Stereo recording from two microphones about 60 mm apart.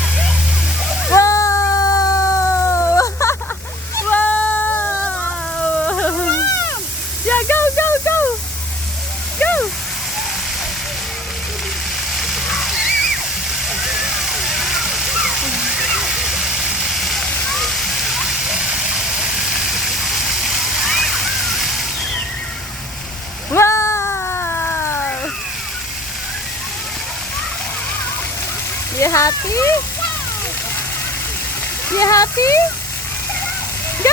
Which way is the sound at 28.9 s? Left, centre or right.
Left.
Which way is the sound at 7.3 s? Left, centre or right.
Left.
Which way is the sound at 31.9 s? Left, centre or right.
Left.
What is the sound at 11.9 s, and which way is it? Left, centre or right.
Mechanisms, centre.